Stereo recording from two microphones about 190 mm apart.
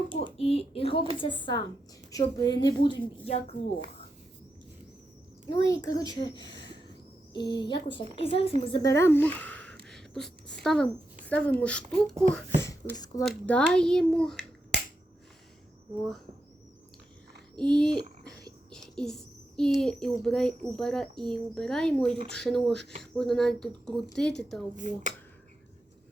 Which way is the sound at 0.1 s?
30° left (ahead or behind).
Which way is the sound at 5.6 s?
15° left (ahead or behind).